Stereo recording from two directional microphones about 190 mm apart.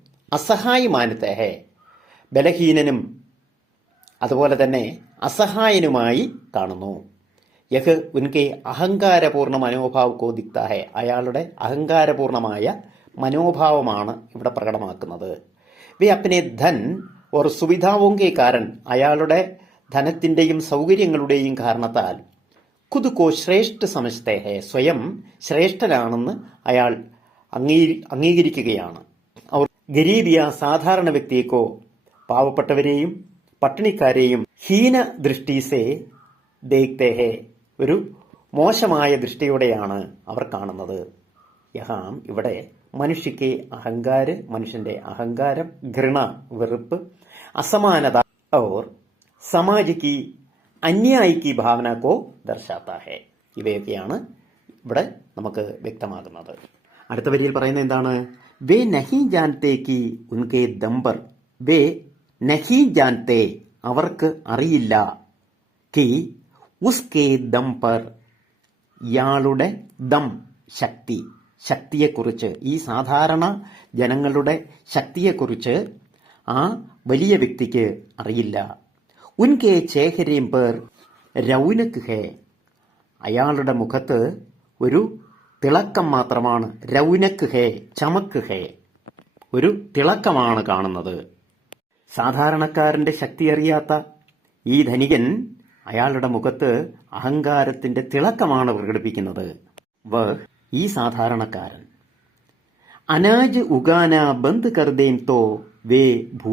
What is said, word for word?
അസഹായിമാനത്തെ ബലഹീനനും അതുപോലെ തന്നെ അസഹായനുമായി കാണുന്നു. യഹ് ഉൻകെ അഹങ്കാരപൂർണ്ണ മനോഭാവ് കോ ദിക്താ ഹെ, അയാളുടെ അഹങ്കാരപൂർണമായ മനോഭാവമാണ് ഇവിടെ പ്രകടമാക്കുന്നത്. വേ അപ്നെ ധൻ ഓർ സുവിധാവോം കെ കാരൻ, അയാളുടെ ധനത്തിൻ്റെയും സൗകര്യങ്ങളുടെയും കാരണത്താൽ ഖുദ് കോ ശ്രേഷ്ഠ സമജ്തേ ഹെ, സ്വയം ശ്രേഷ്ഠനാണെന്ന് അയാൾ അംഗീ അംഗീകരിക്കുകയാണ്. അവർ ഗരീബിയ സാധാരണ വ്യക്തിയേക്കോ, പാവപ്പെട്ടവരെയും പട്ടിണിക്കാരെയും ഹീന ദൃഷ്ടിസേ ദേഖ്തേ ഹെ, ഒരു മോശമായ ദൃഷ്ടിയോടെയാണ് അവർ കാണുന്നത്. യഹാം ഇവിടെ മനുഷ്യക്ക് അഹങ്കാര്, മനുഷ്യന്റെ അഹങ്കാരം, ഘൃണ വെറുപ്പ്, അസമാനത और സമാജ് की അന്യായി की ഭാവന को ദർശാത്താ ഹെ, ഇവയൊക്കെയാണ് ഇവിടെ നമുക്ക് വ്യക്തമാകുന്നത്. അടുത്ത വരിയിൽ പറയുന്നത് എന്താണ്? വേ നഹി ജാൻതേ കി ഉൻകെ ദംബർ, വേ നഹി ജാൻതേ അവർക്ക് അറിയില്ല, കി ഉസ്കെ ദം പർ ഇയാളുടെ ദം ശക്തി, ശക്തിയെക്കുറിച്ച്, ഈ സാധാരണ ജനങ്ങളുടെ ശക്തിയെക്കുറിച്ച് ആ വലിയ വ്യക്തിക്ക് അറിയില്ല. ഉൻകെ ചേഹരേം പേർ രൗനക് ഹേ, അയാളുടെ മുഖത്ത് ഒരു തിളക്കം മാത്രമാണ്. രൗനക് ഹേ, ചമക് ഹേ, ഒരു തിളക്കമാണ് കാണുന്നത്. സാധാരണക്കാരന്റെ ശക്തി അറിയാത്ത ഈ ധനികൻ അയാളുടെ മുഖത്ത് അഹങ്കാരത്തിന്റെ തിളക്കമാണ് പ്രകടിപ്പിക്കുന്നത്. വഹ്, ഈ സാധാരണക്കാരൻ അനാജ് ഉഗാന ബന്ദ് കർദേം തോ വേ ഭൂ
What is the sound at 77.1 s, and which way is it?
Speech, 20° right (ahead or behind).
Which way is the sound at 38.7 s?
10° right (ahead or behind).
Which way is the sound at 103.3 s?
15° right (ahead or behind).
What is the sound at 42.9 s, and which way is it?
Speech, 10° right (ahead or behind).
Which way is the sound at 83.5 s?
15° right (ahead or behind).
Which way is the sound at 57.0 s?
15° right (ahead or behind).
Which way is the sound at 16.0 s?
5° right (ahead or behind).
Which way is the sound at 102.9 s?
25° right (ahead or behind).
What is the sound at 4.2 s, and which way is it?
Speech, centre (ahead or behind).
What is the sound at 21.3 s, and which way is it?
Speech, centre (ahead or behind).